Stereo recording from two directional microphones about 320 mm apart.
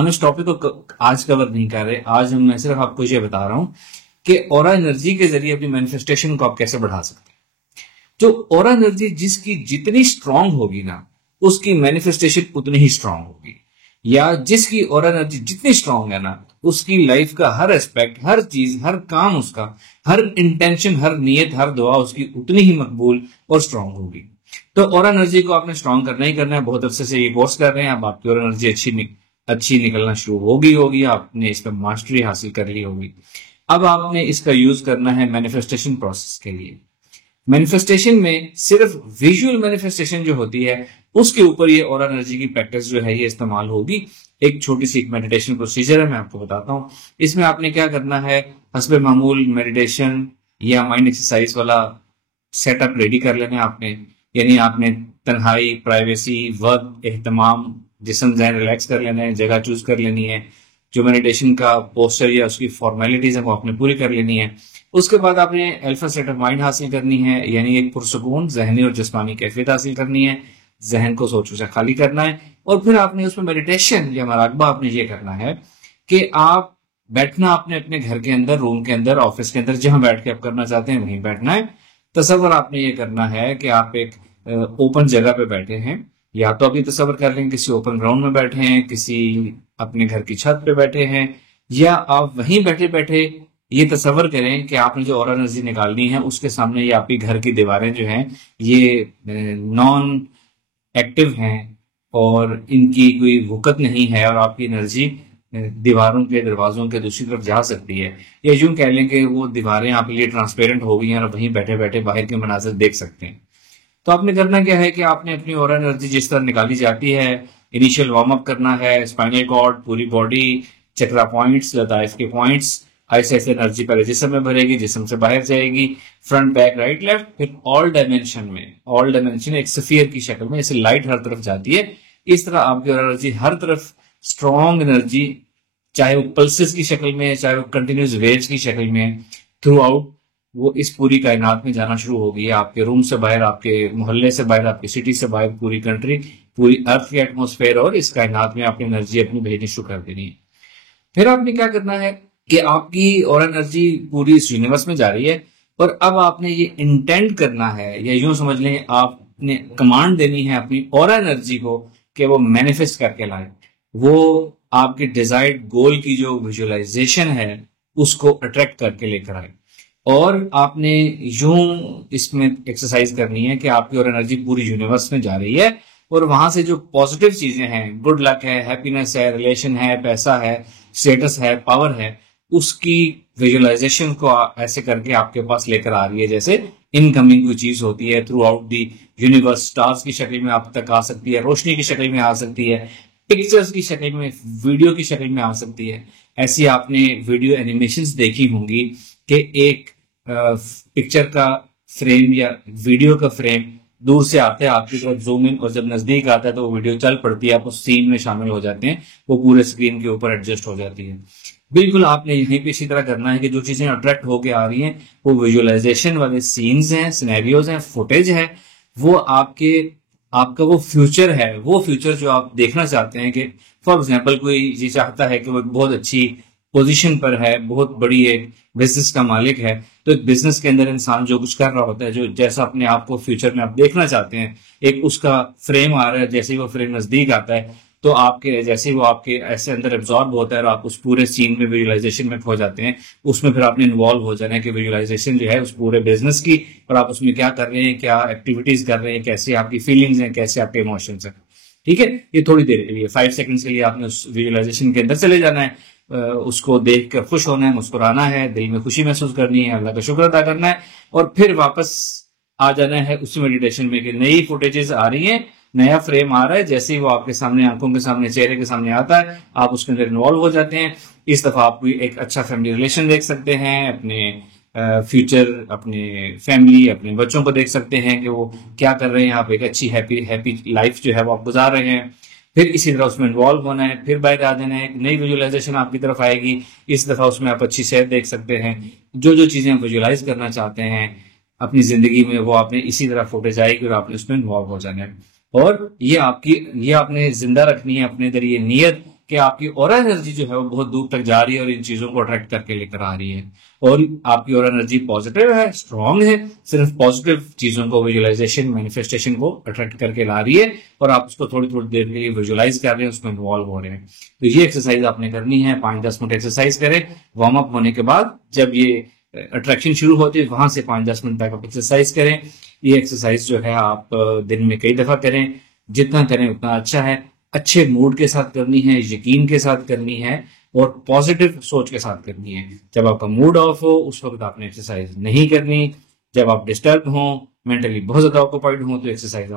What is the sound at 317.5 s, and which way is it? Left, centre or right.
Speech, centre.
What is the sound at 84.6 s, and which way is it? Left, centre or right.
Speech, right.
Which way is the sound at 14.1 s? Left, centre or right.
Centre.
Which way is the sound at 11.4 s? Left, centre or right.
Centre.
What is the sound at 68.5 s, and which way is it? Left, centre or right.
A man's voice, centre.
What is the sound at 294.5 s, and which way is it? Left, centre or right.
Speech, right.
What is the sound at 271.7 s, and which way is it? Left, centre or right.
A man's voice, centre.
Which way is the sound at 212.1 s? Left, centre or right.
Centre.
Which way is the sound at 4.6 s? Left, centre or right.
Centre.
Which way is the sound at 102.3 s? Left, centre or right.
Centre.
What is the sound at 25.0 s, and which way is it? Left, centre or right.
Speech, centre.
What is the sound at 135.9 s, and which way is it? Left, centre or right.
Speech, centre.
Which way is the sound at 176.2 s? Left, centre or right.
Centre.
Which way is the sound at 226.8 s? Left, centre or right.
Centre.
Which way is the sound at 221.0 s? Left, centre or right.
Centre.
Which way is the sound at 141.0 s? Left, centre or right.
Centre.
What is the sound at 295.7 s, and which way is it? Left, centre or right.
Speech, centre.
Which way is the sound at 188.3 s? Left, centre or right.
Right.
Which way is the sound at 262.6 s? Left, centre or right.
Centre.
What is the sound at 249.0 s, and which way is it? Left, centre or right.
Speech, centre.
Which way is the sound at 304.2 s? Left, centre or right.
Centre.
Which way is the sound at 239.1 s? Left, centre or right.
Centre.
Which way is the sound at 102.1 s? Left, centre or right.
Right.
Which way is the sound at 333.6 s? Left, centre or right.
Right.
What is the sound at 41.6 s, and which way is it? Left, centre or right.
Speech, centre.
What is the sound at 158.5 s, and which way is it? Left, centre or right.
A man's voice, centre.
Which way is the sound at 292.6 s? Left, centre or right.
Centre.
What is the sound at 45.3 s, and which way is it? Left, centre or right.
Speech, centre.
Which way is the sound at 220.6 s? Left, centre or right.
Right.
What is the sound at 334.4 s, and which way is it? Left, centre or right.
Speech, centre.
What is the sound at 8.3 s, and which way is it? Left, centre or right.
Speech, right.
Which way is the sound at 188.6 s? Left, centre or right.
Centre.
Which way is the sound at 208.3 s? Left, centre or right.
Centre.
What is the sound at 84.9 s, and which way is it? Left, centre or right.
A man's voice, centre.